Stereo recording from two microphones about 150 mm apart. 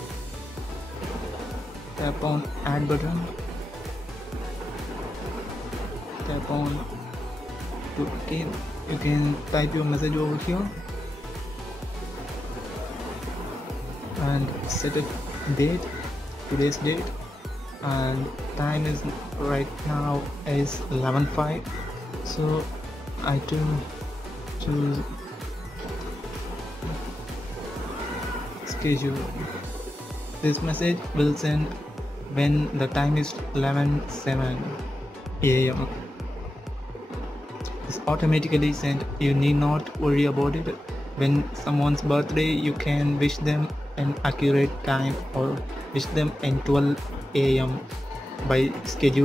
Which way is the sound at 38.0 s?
5° left (ahead or behind).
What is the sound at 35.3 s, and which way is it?
Speech, 20° left (ahead or behind).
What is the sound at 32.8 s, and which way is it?
Speech, 5° left (ahead or behind).